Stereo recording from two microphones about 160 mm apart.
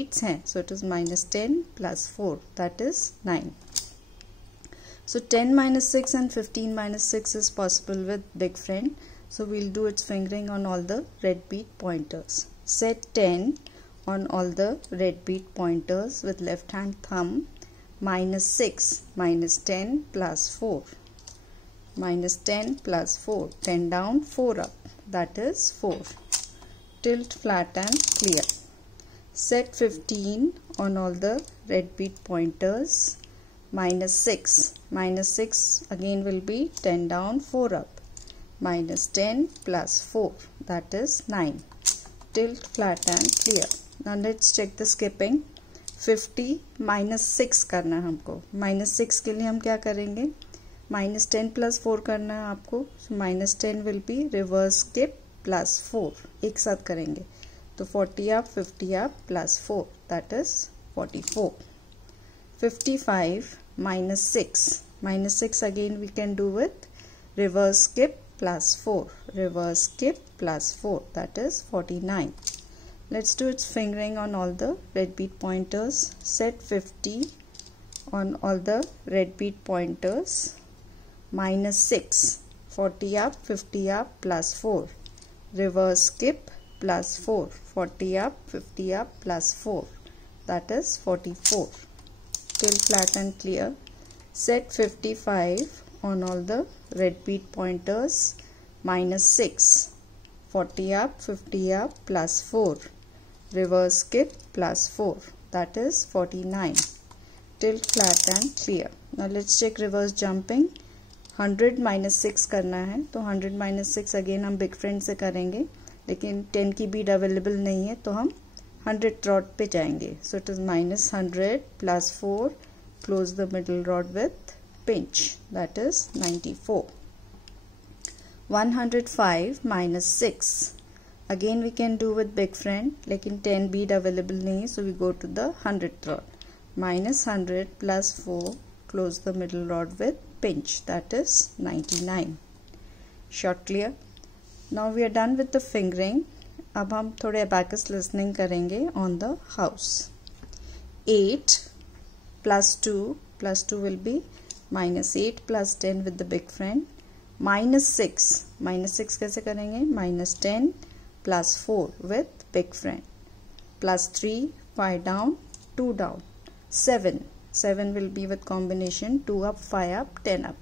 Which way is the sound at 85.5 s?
20° left (ahead or behind).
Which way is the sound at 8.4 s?
15° left (ahead or behind).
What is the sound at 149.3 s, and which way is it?
A woman's voice, 20° left (ahead or behind).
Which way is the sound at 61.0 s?
25° left (ahead or behind).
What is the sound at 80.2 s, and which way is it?
Speech, 15° right (ahead or behind).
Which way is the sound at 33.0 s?
15° left (ahead or behind).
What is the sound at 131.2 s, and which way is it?
A woman's voice, 15° left (ahead or behind).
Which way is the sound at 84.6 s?
25° left (ahead or behind).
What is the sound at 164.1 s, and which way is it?
A woman's voice, 20° left (ahead or behind).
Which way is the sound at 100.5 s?
25° left (ahead or behind).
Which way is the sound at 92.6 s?
20° left (ahead or behind).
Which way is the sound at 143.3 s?
5° left (ahead or behind).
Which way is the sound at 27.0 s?
25° left (ahead or behind).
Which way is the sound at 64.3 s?
10° left (ahead or behind).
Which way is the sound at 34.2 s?
15° left (ahead or behind).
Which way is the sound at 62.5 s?
20° left (ahead or behind).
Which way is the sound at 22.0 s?
20° left (ahead or behind).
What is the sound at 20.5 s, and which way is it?
A woman's voice, 25° left (ahead or behind).